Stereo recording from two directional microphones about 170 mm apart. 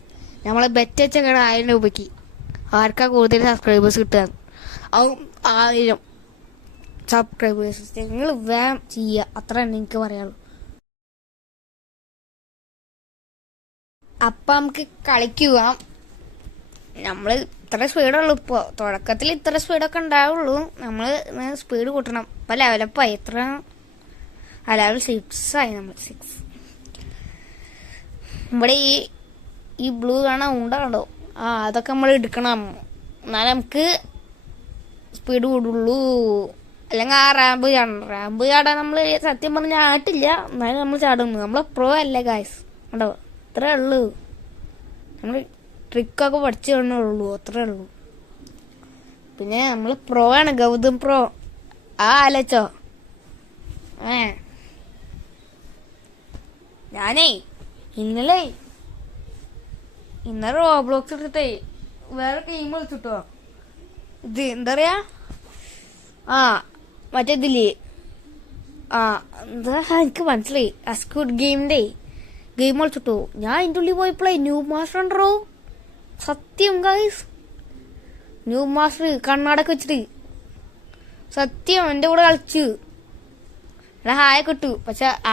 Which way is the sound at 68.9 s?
10° left (ahead or behind).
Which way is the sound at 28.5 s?
10° left (ahead or behind).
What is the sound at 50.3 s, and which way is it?
A woman's voice, 5° left (ahead or behind).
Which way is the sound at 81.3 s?
Centre (ahead or behind).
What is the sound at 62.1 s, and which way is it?
A woman's voice, 20° left (ahead or behind).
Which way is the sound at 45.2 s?
10° left (ahead or behind).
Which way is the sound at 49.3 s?
20° left (ahead or behind).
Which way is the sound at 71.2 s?
5° right (ahead or behind).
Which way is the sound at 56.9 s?
15° left (ahead or behind).